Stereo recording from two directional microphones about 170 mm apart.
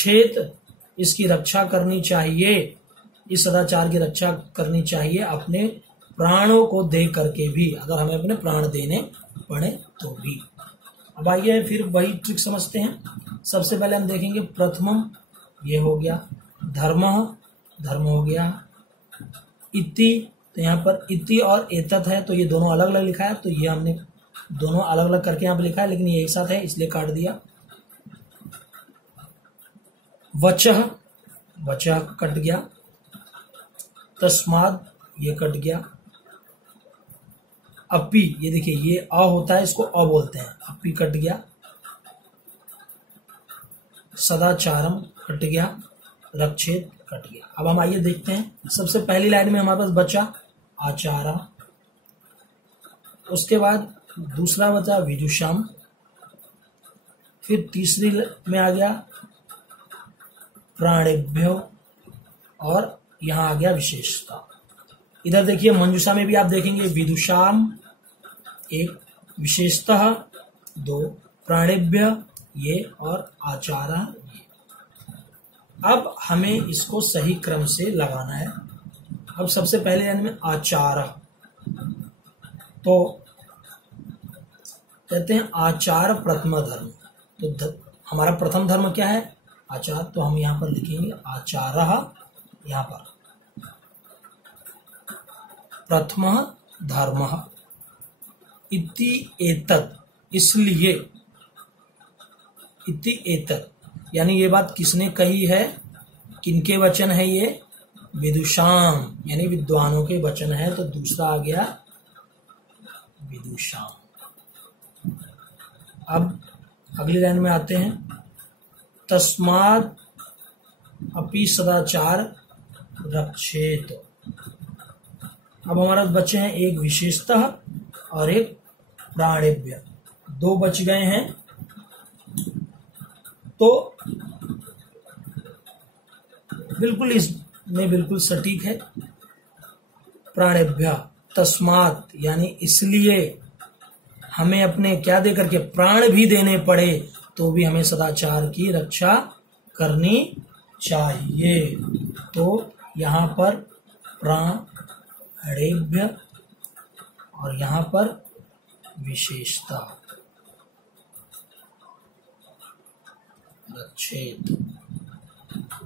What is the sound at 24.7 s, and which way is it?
Speech, 50° right (ahead or behind).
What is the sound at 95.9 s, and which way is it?
Speech, 65° right (ahead or behind).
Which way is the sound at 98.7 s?
65° right (ahead or behind).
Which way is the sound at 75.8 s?
60° right (ahead or behind).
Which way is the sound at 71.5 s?
60° right (ahead or behind).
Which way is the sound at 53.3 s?
60° right (ahead or behind).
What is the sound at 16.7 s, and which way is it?
Speech, 55° right (ahead or behind).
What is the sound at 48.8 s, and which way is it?
Speech, 55° right (ahead or behind).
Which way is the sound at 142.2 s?
60° right (ahead or behind).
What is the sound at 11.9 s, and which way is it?
Speech, 60° right (ahead or behind).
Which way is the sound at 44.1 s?
60° right (ahead or behind).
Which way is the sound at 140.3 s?
60° right (ahead or behind).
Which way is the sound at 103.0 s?
65° right (ahead or behind).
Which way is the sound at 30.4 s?
60° right (ahead or behind).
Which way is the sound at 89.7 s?
50° right (ahead or behind).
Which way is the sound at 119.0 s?
60° right (ahead or behind).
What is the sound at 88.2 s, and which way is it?
Speech, 60° right (ahead or behind).